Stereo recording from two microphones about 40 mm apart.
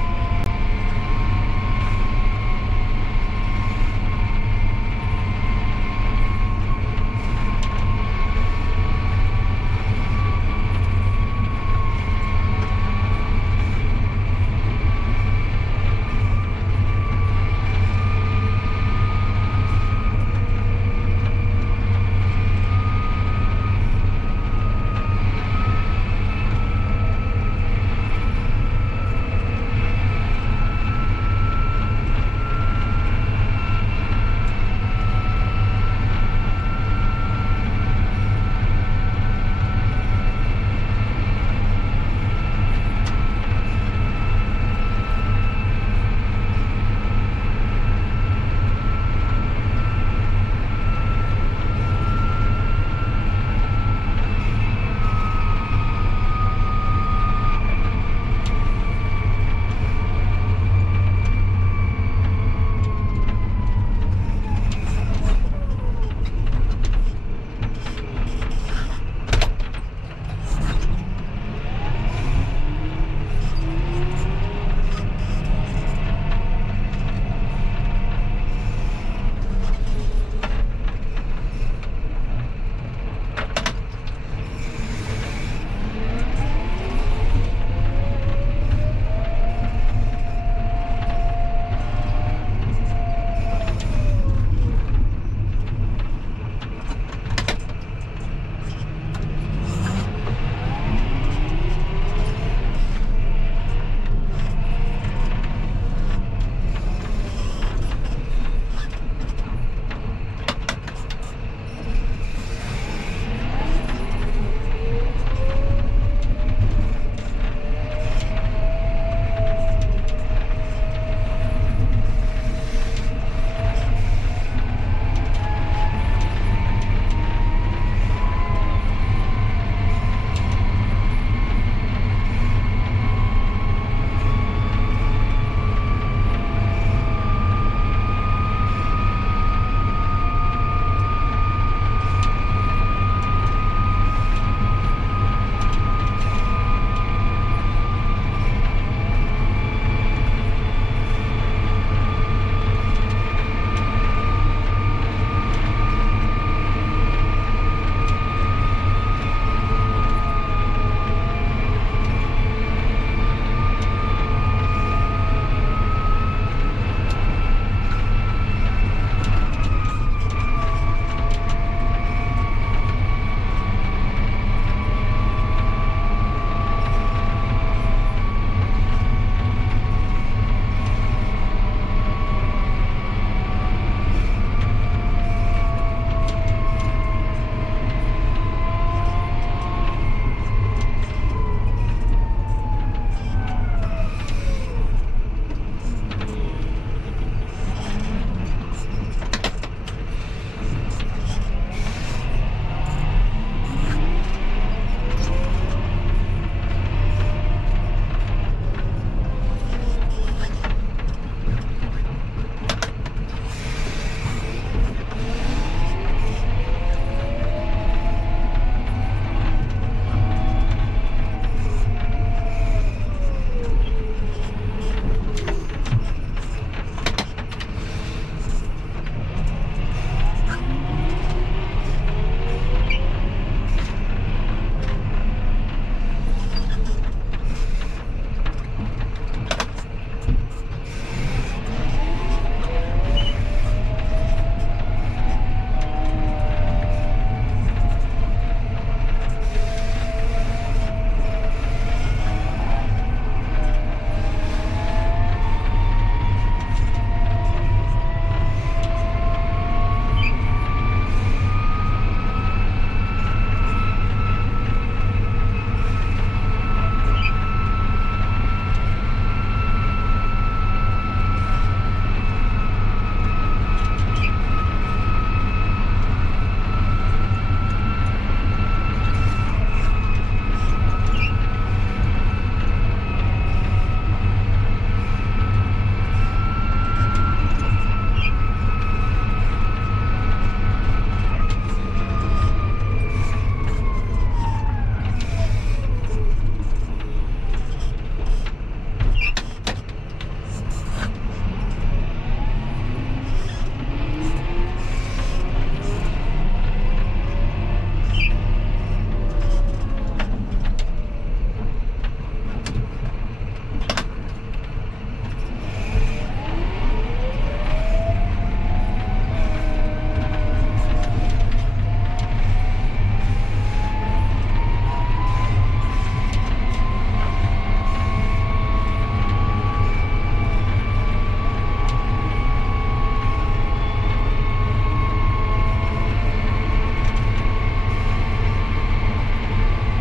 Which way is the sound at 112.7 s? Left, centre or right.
Centre.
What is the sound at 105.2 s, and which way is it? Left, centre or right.
Vehicle, centre.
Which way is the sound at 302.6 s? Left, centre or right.
Right.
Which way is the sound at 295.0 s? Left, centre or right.
Centre.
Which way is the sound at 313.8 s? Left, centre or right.
Centre.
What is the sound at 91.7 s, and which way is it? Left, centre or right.
Train, right.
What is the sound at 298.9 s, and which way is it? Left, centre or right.
Vehicle, centre.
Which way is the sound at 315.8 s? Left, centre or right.
Right.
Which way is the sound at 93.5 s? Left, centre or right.
Centre.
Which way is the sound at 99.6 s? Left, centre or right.
Centre.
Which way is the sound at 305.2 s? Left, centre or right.
Centre.